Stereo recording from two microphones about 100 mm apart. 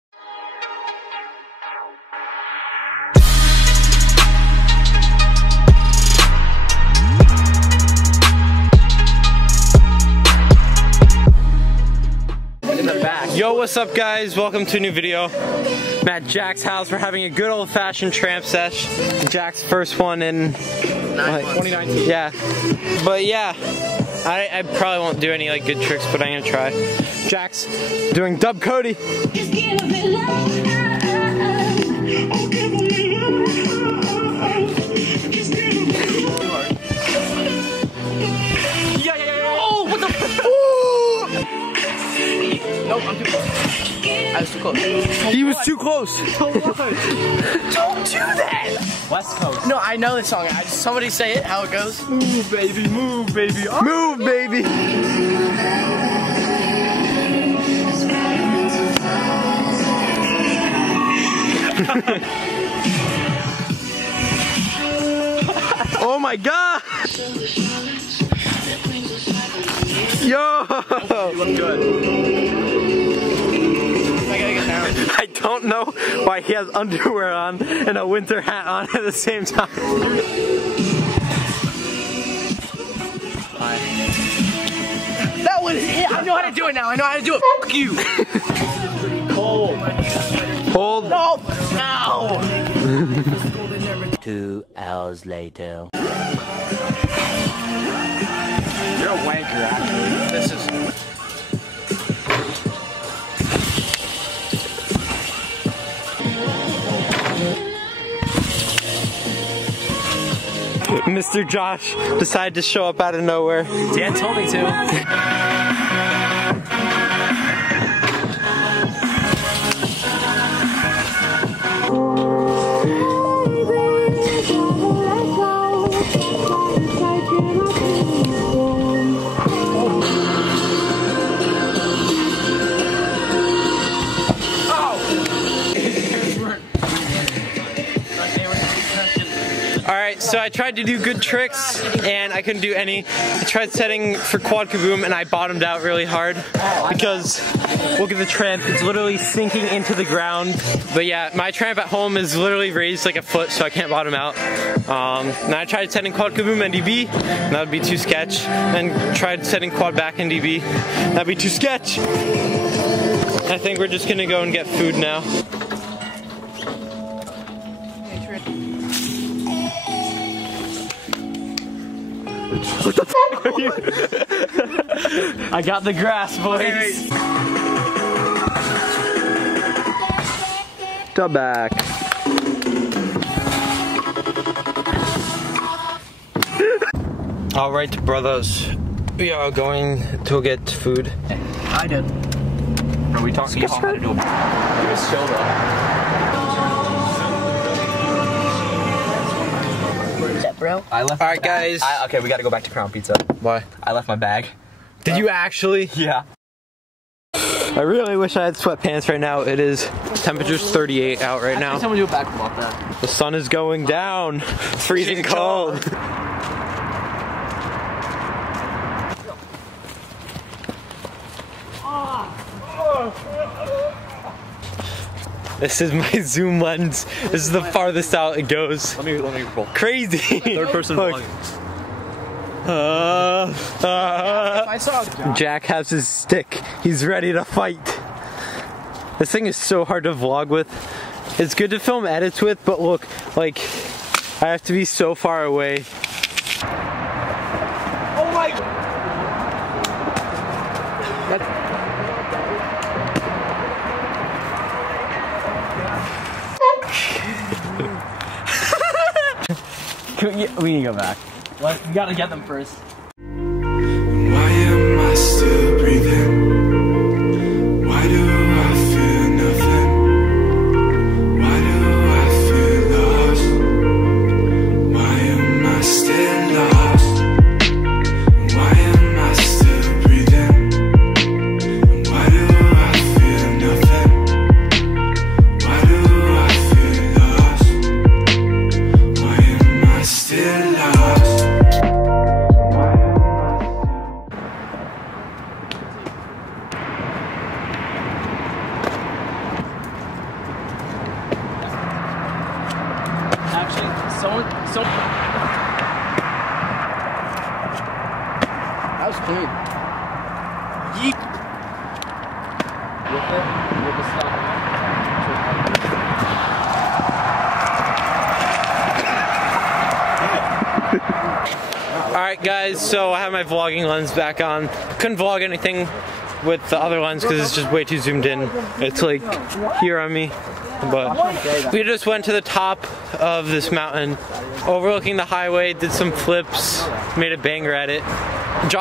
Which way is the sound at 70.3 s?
5° left (ahead or behind).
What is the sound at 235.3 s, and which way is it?
Speech, 10° left (ahead or behind).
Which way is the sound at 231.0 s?
25° left (ahead or behind).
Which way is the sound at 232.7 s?
5° left (ahead or behind).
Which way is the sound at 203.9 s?
15° left (ahead or behind).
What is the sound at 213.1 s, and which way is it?
Speech, 10° left (ahead or behind).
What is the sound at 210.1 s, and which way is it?
Speech, 10° right (ahead or behind).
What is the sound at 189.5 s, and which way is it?
Speech, 35° right (ahead or behind).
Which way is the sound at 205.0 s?
10° right (ahead or behind).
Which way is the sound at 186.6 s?
15° right (ahead or behind).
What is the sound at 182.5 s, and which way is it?
Music, 35° left (ahead or behind).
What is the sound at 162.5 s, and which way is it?
Music, 35° left (ahead or behind).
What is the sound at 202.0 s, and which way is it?
Speech, 20° left (ahead or behind).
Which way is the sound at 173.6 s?
35° left (ahead or behind).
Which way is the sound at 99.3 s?
35° right (ahead or behind).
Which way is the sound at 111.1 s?
15° left (ahead or behind).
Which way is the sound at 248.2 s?
5° left (ahead or behind).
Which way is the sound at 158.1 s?
Centre (ahead or behind).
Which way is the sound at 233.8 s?
Centre (ahead or behind).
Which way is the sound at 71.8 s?
65° right (ahead or behind).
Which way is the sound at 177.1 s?
40° left (ahead or behind).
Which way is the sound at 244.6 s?
10° left (ahead or behind).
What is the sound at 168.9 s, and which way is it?
Music, 25° left (ahead or behind).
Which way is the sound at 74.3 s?
Centre (ahead or behind).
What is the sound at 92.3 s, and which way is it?
Music, 35° right (ahead or behind).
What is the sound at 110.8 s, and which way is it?
Music, 25° right (ahead or behind).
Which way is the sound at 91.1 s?
10° right (ahead or behind).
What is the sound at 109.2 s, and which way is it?
Music, 45° right (ahead or behind).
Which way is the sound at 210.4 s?
Centre (ahead or behind).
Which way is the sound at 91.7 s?
5° left (ahead or behind).